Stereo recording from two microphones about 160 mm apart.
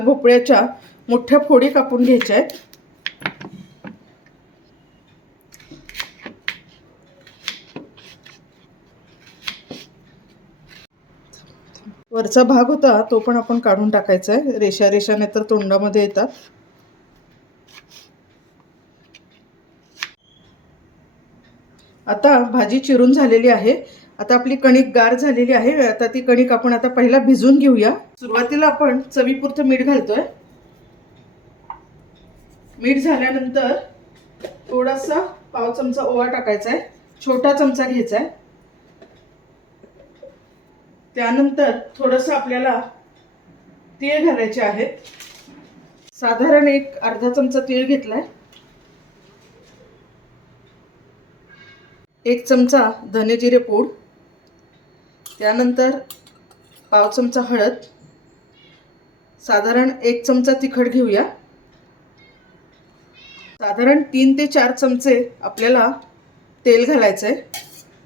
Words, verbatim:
भोपळ्याच्या मोठ्या फोडी कापून घ्यायच्या आहेत. वरचा भाग होता तो पण आपण काढून टाकायचा आहे. रेषा रेषा नाही तर तोंडामध्ये येतात. आता भाजी चिरून झालेली आहे. आता आपली कणिक गार झालेली आहे. आता ती कणिक आपण आता पहिला भिजून घेऊया. सुरुवातीला आपण चवीपुरतं मीठ घालतोय. मीठ झाल्यानंतर थोडासा पाव चमचा ओवा टाकायचा आहे. छोटा चमचा घ्यायचा आहे. त्यानंतर थोडंसं आपल्याला तीळ घालायचे आहेत. साधारण एक अर्धा चमचा तीळ घेतलाय. एक चमचा धने जिरे पूड. त्यानंतर पाव चमचा हळद. साधारण एक चमचा तिखट घेऊया. साधारण तीन ते चार चमचे आपल्याला तेल घालायचं आहे.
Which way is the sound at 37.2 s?
60° left (ahead or behind).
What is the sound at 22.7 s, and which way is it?
A woman's voice, 65° left (ahead or behind).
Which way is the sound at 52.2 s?
90° left.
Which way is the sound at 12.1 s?
60° left (ahead or behind).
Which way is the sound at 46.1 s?
65° left (ahead or behind).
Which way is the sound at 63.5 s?
75° left (ahead or behind).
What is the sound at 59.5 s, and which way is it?
A woman's voice, 75° left (ahead or behind).